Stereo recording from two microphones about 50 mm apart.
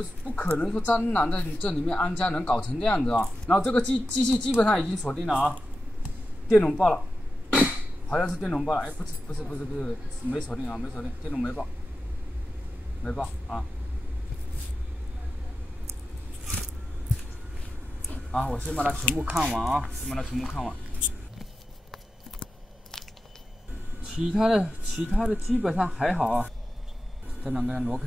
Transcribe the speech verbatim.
不可能说蟑螂在这里面安家能搞成这样子啊。然后这个机机器基本上已经锁定了啊，电容爆了，好像是电容爆了，哎，不是不是不是不是没锁定啊，没锁定，电容没爆，没爆啊。啊，我先把它全部看完啊，先把它全部看完。其他的其他的基本上还好啊，蟑螂给它挪开。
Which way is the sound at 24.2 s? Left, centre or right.
Centre.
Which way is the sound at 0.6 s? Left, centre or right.
Left.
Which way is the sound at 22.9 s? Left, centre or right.
Centre.